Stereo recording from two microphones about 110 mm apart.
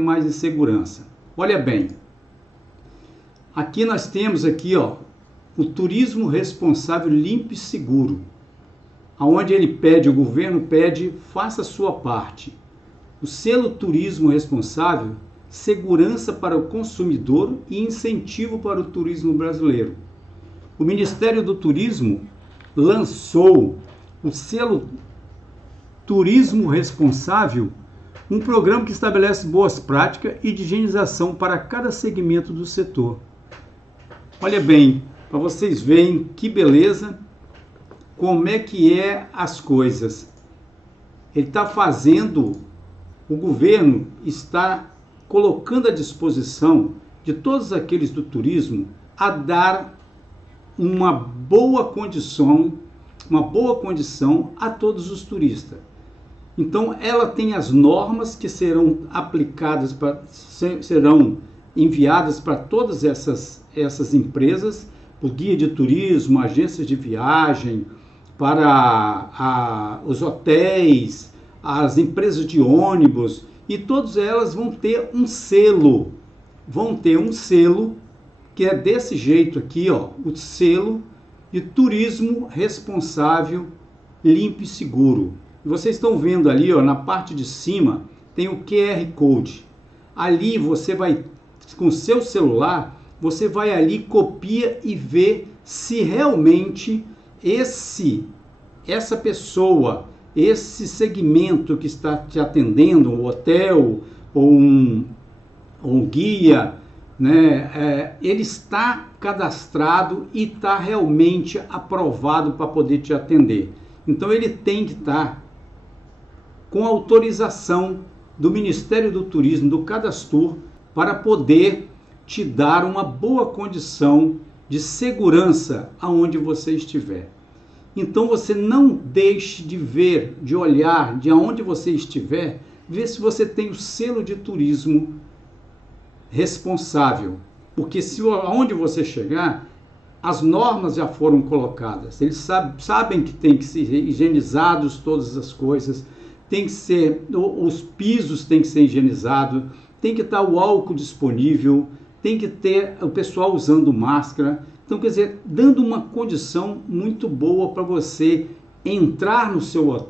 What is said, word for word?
mais em segurança. Olha bem, aqui nós temos aqui, ó, o turismo responsável limpo e seguro, aonde ele pede, o governo pede, faça a sua parte. O selo turismo responsável, segurança para o consumidor e incentivo para o turismo brasileiro. O Ministério do Turismo lançou o selo turismo responsável, um programa que estabelece boas práticas e de higienização para cada segmento do setor. Olha bem, para vocês verem que beleza, como é que é as coisas. Ele está fazendo, o governo está colocando à disposição de todos aqueles do turismo a dar uma boa condição, uma boa condição a todos os turistas. Então, ela tem as normas que serão aplicadas, para, serão enviadas para todas essas, essas empresas, o guia de turismo, agências de viagem, para a, os hotéis, as empresas de ônibus, e todas elas vão ter um selo, vão ter um selo que é desse jeito aqui, ó, o selo de turismo responsável, limpo e seguro. E vocês estão vendo ali, ó, na parte de cima, tem o Q R Code. Ali você vai, com o seu celular, você vai ali, copia e vê se realmente esse, essa pessoa, esse segmento que está te atendendo, um hotel ou um, um guia, né, é, ele está cadastrado e está realmente aprovado para poder te atender. Então ele tem que estar com autorização do Ministério do Turismo, do Cadastur, para poder te dar uma boa condição de segurança aonde você estiver. Então você não deixe de ver, de olhar, de aonde você estiver, ver se você tem o selo de turismo responsável. Porque se aonde você chegar, as normas já foram colocadas. Eles sabe, sabem que tem que ser higienizados todas as coisas, tem que ser, os pisos tem que ser higienizados, tem que estar o álcool disponível, tem que ter o pessoal usando máscara. Então, quer dizer, dando uma condição muito boa para você entrar no seu hotel.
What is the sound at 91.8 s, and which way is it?
Speech, centre (ahead or behind).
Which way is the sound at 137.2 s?
Centre (ahead or behind).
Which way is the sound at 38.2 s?
Centre (ahead or behind).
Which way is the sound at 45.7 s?
Centre (ahead or behind).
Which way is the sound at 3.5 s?
Centre (ahead or behind).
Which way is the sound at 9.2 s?
Centre (ahead or behind).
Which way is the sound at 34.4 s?
Centre (ahead or behind).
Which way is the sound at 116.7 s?
Centre (ahead or behind).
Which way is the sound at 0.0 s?
Centre (ahead or behind).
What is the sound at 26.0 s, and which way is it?
Speech, 25° right (ahead or behind).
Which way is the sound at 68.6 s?
Centre (ahead or behind).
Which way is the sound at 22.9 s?
5° right (ahead or behind).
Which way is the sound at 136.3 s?
Centre (ahead or behind).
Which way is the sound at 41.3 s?
Centre (ahead or behind).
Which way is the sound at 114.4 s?
Centre (ahead or behind).